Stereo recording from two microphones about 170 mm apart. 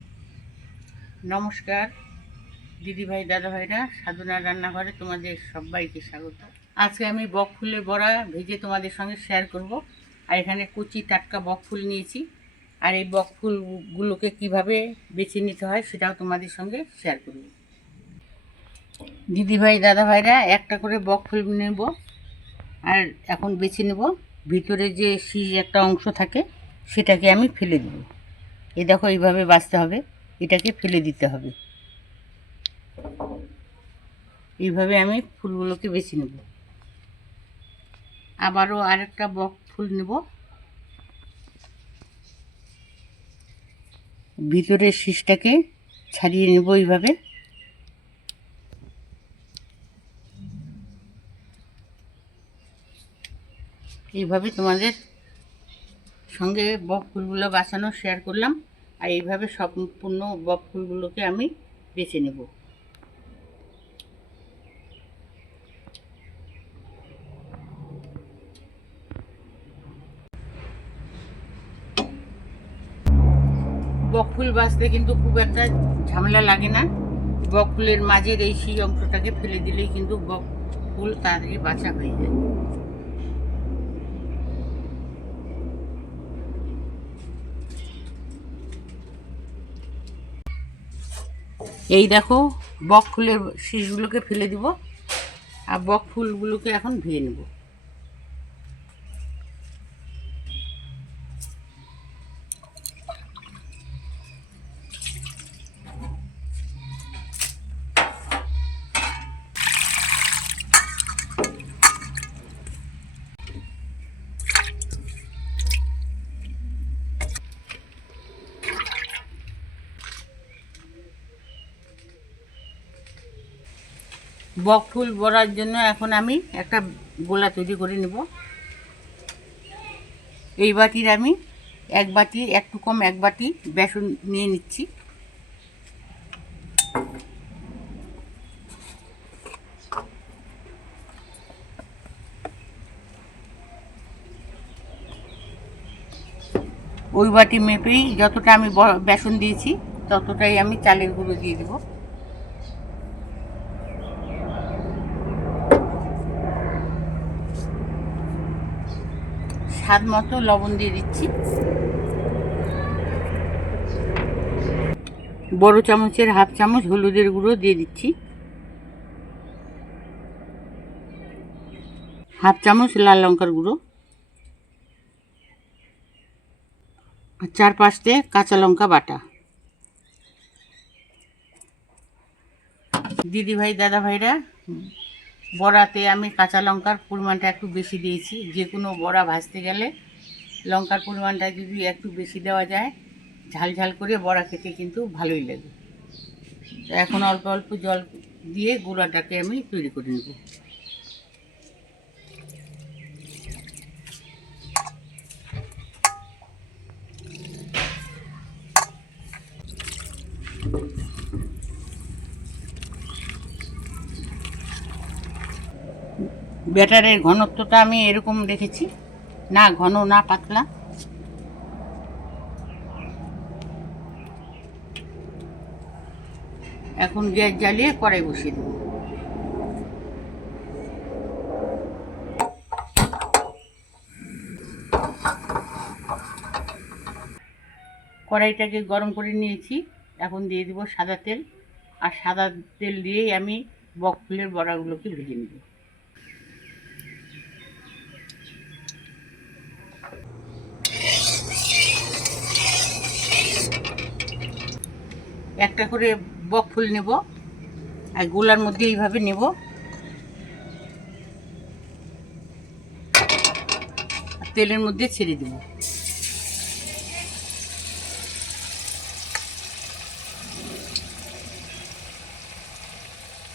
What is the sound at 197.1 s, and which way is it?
Speech, 25° left (ahead or behind).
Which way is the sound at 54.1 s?
10° left (ahead or behind).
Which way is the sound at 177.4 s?
10° left (ahead or behind).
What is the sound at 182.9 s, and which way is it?
Speech, 30° left (ahead or behind).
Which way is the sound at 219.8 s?
30° left (ahead or behind).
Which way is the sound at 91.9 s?
30° left (ahead or behind).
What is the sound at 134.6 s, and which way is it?
Speech, 40° left (ahead or behind).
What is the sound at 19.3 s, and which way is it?
Speech, 35° left (ahead or behind).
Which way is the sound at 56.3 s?
10° left (ahead or behind).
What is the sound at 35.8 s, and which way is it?
Speech, 20° left (ahead or behind).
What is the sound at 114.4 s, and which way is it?
Drip, 90° left.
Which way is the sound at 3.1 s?
25° left (ahead or behind).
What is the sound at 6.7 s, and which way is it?
A woman's voice, 30° left (ahead or behind).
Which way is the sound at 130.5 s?
5° left (ahead or behind).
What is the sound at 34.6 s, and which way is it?
Speech, 35° left (ahead or behind).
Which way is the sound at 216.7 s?
35° left (ahead or behind).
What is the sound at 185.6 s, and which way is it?
Speech, 25° left (ahead or behind).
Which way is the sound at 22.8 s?
10° left (ahead or behind).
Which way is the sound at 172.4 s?
10° left (ahead or behind).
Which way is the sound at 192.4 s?
25° left (ahead or behind).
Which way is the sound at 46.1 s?
40° left (ahead or behind).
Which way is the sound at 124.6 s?
Centre (ahead or behind).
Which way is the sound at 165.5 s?
10° left (ahead or behind).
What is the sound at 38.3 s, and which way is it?
Speech, 20° left (ahead or behind).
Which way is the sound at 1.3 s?
30° left (ahead or behind).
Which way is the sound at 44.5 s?
40° left (ahead or behind).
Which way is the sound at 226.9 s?
30° left (ahead or behind).